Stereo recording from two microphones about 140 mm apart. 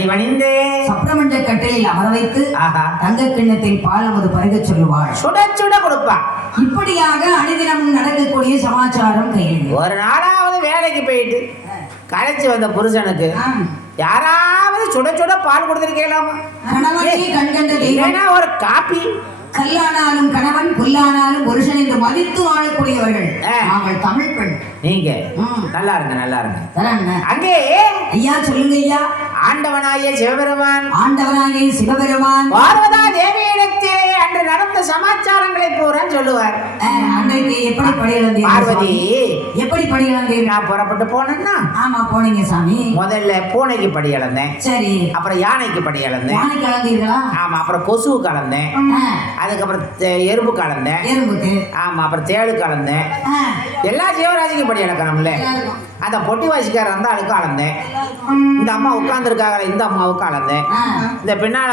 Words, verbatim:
பணிந்து சப்ரமண்ட கட்டையில் அமர வைத்து தங்க கிண்ணத்தில் பாலமது பருக சொல்லுவாள். சுட சுட கொடுப்பா. இப்படியாக அனுதினமும் நடக்கக்கூடிய சமாச்சாரம் கையில். ஒரு நாளாவது வேலைக்கு போயிட்டு களைச்சு வந்த புருஷனுக்கு யாராவது சுட சுட பால் கொடுத்துருக்கலாமா? ஒரு காப்பி. கல்லானாலும் கணவன் புல்லானாலும் புருஷன் என்று மதித்து வாழக்கூடியவர்கள் நாங்கள் தமிழ் பெண். நீங்க நல்லா இருங்க நல்லா இருங்க. அங்கே ஐயா சொல்லுங்க ஐயா. ஆண்டவனாகிய சிவபெருமான் ஆண்டவனாகிய சிவபெருமான் பார்வதா தேவியிடத்திலே அன்று நடந்த சமாச்சாரங்களை பூரா சொல்லுவார். அன்றைக்கு எப்படி படையிழந்தீங்க பார்வதி? எப்படி படையிழந்தீங்க? நான் புறப்பட்டு போனேன்னா ஆமா போனீங்க சாமி. முதல்ல பூனைக்கு படி இழந்தேன். சரி. அப்புறம் யானைக்கு படி இழந்தேன். யானைக்கு இழந்தீங்களா? ஆமா. அப்புறம் கொசு கலந்தேன். அதுக்கப்புறம் எறும்பு கலந்தேன். எறும்புக்கு ஆமா. அப்புறம் தேடு கலந்தேன். எல்லா ஜீவராசிக்கும் படி இழக்கணும்ல. அந்த பொட்டி வாசிக்கார அந்த ஆளுக்கு அளந்தேன். இந்த அம்மா உட்கார்ந்துருக்காங்க இந்த அம்மாவுக்கு அளந்தேன். இந்த பின்னால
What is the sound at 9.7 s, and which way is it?
A woman's voice, 20° left (ahead or behind).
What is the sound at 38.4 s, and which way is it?
Speech, 20° left (ahead or behind).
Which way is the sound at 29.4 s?
25° left (ahead or behind).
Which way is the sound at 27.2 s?
20° left (ahead or behind).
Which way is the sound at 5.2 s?
20° left (ahead or behind).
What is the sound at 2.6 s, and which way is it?
Speech, 15° left (ahead or behind).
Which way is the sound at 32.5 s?
25° left (ahead or behind).